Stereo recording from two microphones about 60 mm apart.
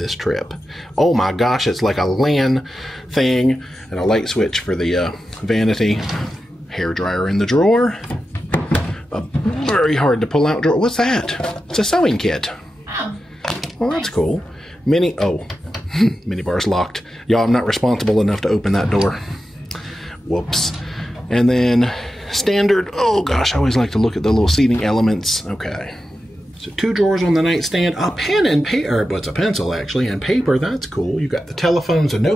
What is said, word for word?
this trip. Oh my gosh, it's like a LAN thing and a light switch for the uh, vanity. Hair dryer in the drawer. A very hard to pull out drawer. What's that? It's a sewing kit. Oh. Well, that's cool. Mini, oh, mini bar's locked. Y'all, I'm not responsible enough to open that door. Whoops. And then standard, oh gosh, I always like to look at the little seating elements. Okay. So two drawers on the nightstand, a pen and paper, what's a pencil actually, and paper, that's cool. You got the telephones and note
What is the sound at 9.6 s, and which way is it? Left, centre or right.
Speech, centre.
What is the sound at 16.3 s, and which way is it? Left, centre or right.
Speech, centre.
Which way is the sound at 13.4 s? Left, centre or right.
Centre.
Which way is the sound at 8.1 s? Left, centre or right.
Left.